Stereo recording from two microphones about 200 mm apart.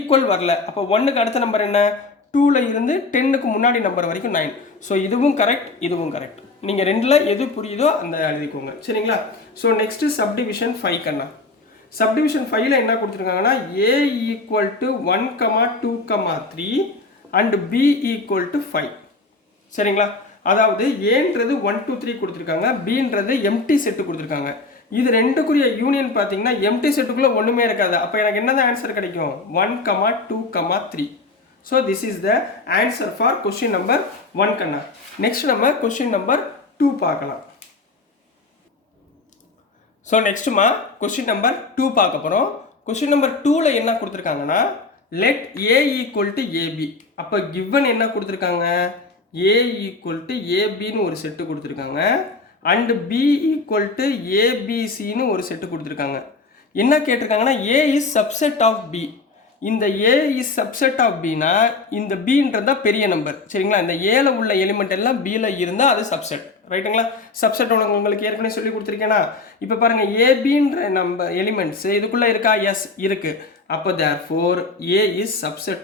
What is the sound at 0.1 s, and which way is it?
Speech, 30° left (ahead or behind).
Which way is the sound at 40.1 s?
40° left (ahead or behind).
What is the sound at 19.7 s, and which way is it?
Speech, 35° left (ahead or behind).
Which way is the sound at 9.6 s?
50° left (ahead or behind).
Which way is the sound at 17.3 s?
45° left (ahead or behind).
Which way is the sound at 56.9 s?
35° left (ahead or behind).